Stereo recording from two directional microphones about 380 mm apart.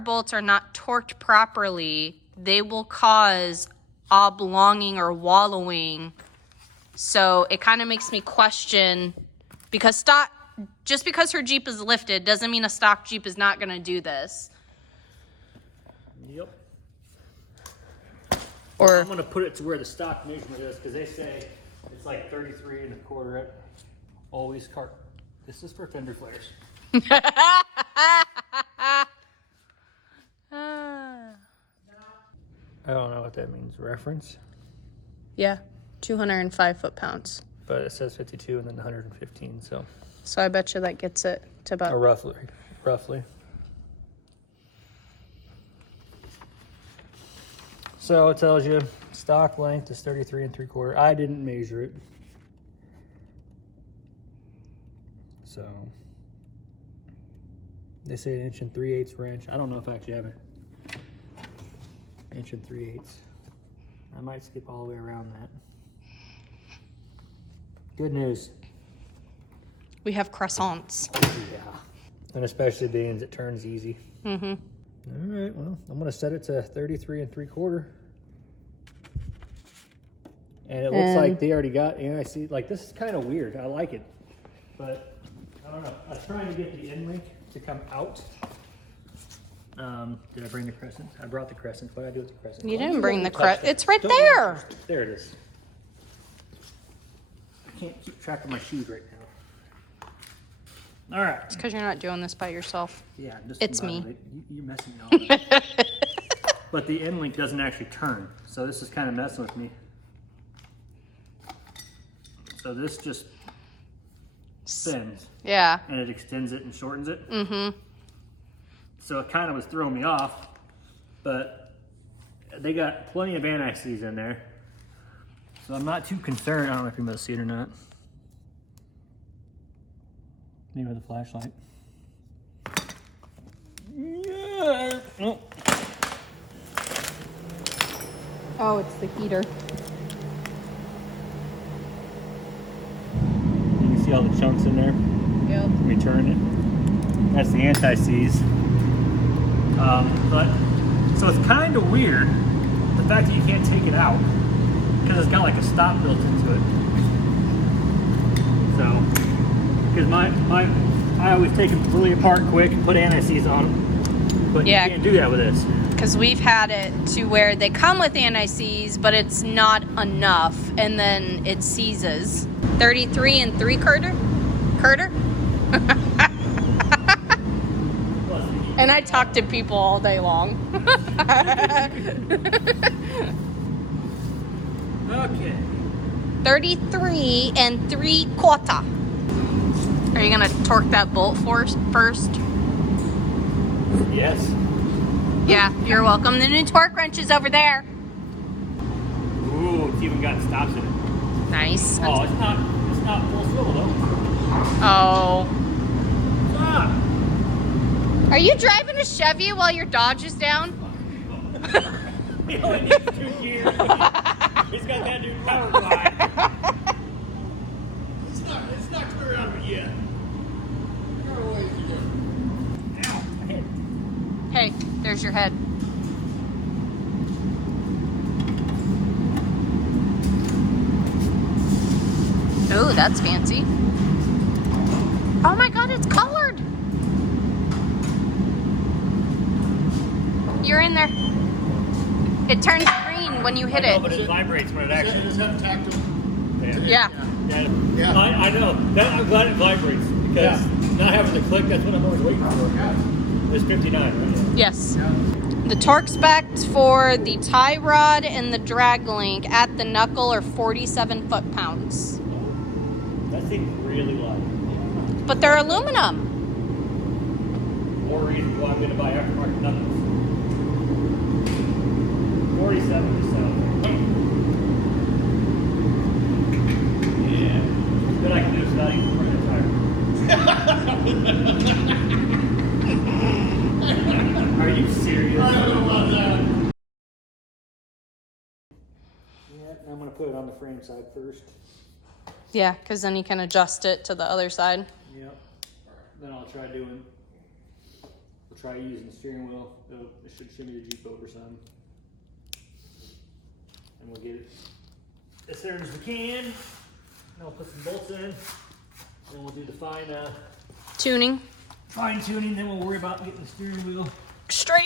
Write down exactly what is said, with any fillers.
bolts are not torqued properly, they will cause oblonging or wallowing. So it kind of makes me question, because stock, just because her Jeep is lifted doesn't mean a stock Jeep is not going to do this. Yep. Or I'm going to put it to where the stock measurement is, because they say it's like thirty-three and a quarter at always cart. This is for fender flares. I don't know what that means. Reference? Yeah, two hundred five foot-pounds. But it says fifty-two and then one hundred fifteen, so. So I bet you that gets it to about. Or roughly, roughly. So it tells you stock length is thirty-three and three quarter. I didn't measure it. So they say an inch and three eighths wrench. I don't know if I actually have it. Inch and three eighths. I might skip all the way around that. Good news. We have croissants. Yeah. And especially beans, it turns easy. Mm-hmm. All right, well, I'm gonna set it to thirty-three and three quarter. And it looks and like they already got, and I see, like, this is kind of weird. I like it. But, I don't know. I was trying to get the end link to come out. Um, did I bring the crescent? I brought the crescent. What did I do with the crescent? You didn't bring the crescent. It's right there. There it is. I can't keep track of my shoes right now. All right. It's because you're not doing this by yourself. Yeah. Just it's me. It. You're messing me off. But the end link doesn't actually turn. So this is kind of messing with me. So this just spins. Yeah. And it extends it and shortens it. Mm-hmm. So it kind of was throwing me off, but they got plenty of anti-seize in there. So I'm not too concerned. I don't know if you're able to see it or not. Maybe with a flashlight. Yeah. Oh. Oh, it's the heater. You can see all the chunks in there. Yep. Let me turn it. That's the anti-seize. Um, but, so it's kind of weird, the fact that you can't take it out, because it's got like a stop built into it. So, because my, my, I always take them really apart quick and put anti-seize on them, but yeah, you can't do that with this. Because we've had it to where they come with anti-seize, but it's not enough, and then it seizes. thirty-three and three quarter? Quarter? And I talk to people all day long. Okay. thirty-three and three quarter. Are you gonna torque that bolt force first? Yes. Yeah, you're welcome. The new torque wrench is over there. Ooh, it's even got stops in it. Nice. Oh, it's not. It's not full swivel though. Oh. Stop. Are you driving a Chevy while your Dodge is down? He only needs two gears. He's got that new power glide. It's not. It's not clear out of it yet. Ow, my head. Hey, there's your head. Oh, that's fancy. Oh my God, it's colored. You're in there. It turns green when you hit I know, it. But it vibrates when it actually. Does it have tactile? Yeah. Yeah. yeah. yeah. I, I know. That, I'm glad it vibrates because yeah. not having the click, that's what I'm always waiting for. Yeah. It's fifty-nine, right? Yes. Yeah. The torque specs for the tie rod and the drag link at the knuckle are forty-seven foot-pounds. That seems really light. But they're aluminum. More reason why I'm going to buy aftermarket knuckles. forty-seven percent. Yeah. Then I can do is not even bring a tire. Are you serious? I don't know about that. Yeah, I'm going to put it on the frame side first. Yeah, because then you can adjust it to the other side. Yep. Then I'll try doing, we'll try using the steering wheel. It'll, it should shimmy the Jeep over some. And we'll get it as soon as we can. Then we'll put some bolts in. Then we'll do the fine uh, tuning. Fine tuning, then we'll worry about getting the steering wheel straight.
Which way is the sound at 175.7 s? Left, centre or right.
Centre.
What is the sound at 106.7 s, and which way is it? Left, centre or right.
Speech, centre.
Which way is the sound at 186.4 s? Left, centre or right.
Centre.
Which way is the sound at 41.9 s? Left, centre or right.
Left.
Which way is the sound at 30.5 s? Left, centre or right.
Centre.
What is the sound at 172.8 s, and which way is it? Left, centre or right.
Speech, centre.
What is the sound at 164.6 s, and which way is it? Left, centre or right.
Speech, centre.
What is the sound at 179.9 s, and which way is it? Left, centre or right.
Speech, centre.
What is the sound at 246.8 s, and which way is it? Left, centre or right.
Speech, centre.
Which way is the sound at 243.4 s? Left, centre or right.
Centre.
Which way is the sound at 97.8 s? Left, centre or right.
Centre.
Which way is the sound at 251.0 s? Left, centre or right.
Centre.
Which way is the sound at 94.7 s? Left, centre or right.
Centre.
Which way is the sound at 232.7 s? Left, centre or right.
Centre.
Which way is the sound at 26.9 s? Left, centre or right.
Centre.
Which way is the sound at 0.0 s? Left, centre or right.
Centre.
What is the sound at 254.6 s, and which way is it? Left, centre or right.
A woman's voice, centre.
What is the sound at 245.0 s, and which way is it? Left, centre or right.
A man's voice, centre.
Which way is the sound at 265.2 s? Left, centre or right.
Centre.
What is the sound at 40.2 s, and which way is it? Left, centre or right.
Speech, centre.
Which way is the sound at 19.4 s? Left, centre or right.
Centre.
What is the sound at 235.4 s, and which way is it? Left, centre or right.
Speech, centre.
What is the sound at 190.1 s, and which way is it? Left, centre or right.
A woman's voice, centre.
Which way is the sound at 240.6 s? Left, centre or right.
Centre.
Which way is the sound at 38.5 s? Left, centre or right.
Left.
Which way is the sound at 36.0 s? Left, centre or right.
Centre.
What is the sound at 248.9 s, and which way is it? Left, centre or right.
Speech, centre.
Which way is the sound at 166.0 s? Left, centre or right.
Centre.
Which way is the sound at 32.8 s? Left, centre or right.
Left.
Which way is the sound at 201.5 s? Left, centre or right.
Centre.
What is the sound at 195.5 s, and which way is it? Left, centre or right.
A woman's voice, centre.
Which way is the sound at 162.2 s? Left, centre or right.
Centre.